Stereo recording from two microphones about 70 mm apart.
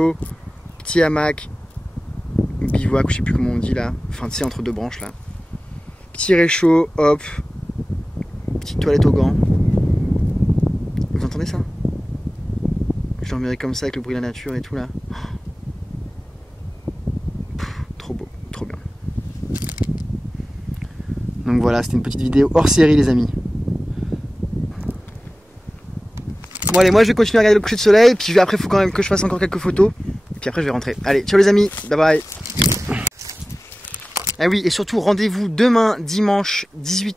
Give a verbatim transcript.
Petit hamac, bivouac, je sais plus comment on dit là. Enfin, tu sais, entre deux branches là. Petit réchaud, hop. Petite toilette aux gants. Vous entendez ça? Je dormirai comme ça avec le bruit de la nature et tout là. Pff, trop beau, trop bien. Donc voilà, c'était une petite vidéo hors série les amis. Bon allez, moi je vais continuer à regarder le coucher de soleil, puis après il faut quand même que je fasse encore quelques photos, et puis après je vais rentrer. Allez, ciao les amis, bye bye. Ah oui, et surtout rendez-vous demain dimanche dix-huit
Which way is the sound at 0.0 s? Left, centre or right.
Centre.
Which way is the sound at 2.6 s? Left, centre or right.
Centre.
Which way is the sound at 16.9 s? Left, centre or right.
Right.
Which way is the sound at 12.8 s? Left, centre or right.
Centre.